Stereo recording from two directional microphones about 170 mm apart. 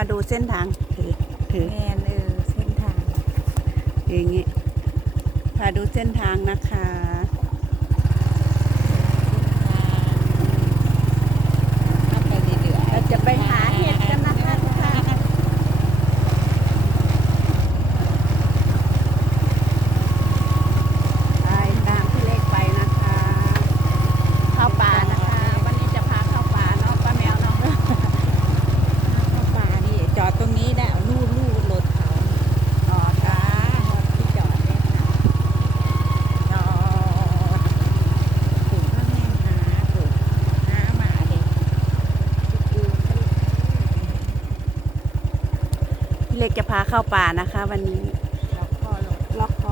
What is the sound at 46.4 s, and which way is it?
Speech, 10° right (ahead or behind).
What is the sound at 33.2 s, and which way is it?
Vehicle, 30° right (ahead or behind).